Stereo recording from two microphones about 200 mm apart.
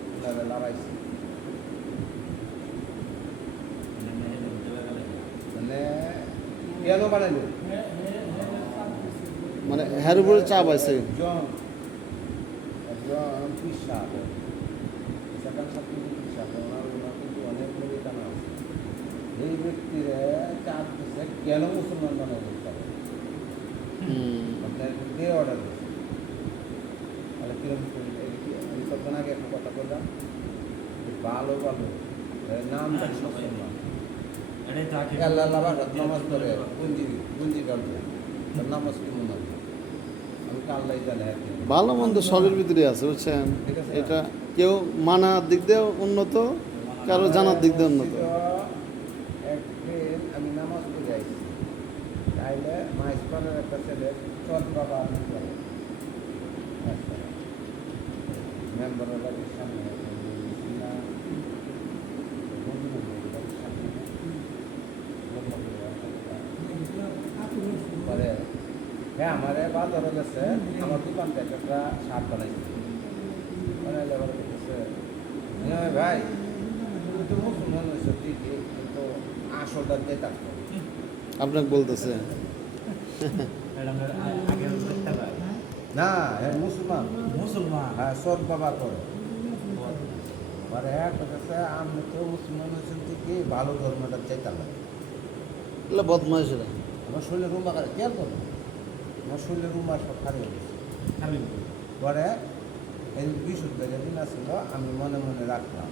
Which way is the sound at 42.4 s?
20° right (ahead or behind).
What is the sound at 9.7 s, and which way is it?
A man's voice, 20° right (ahead or behind).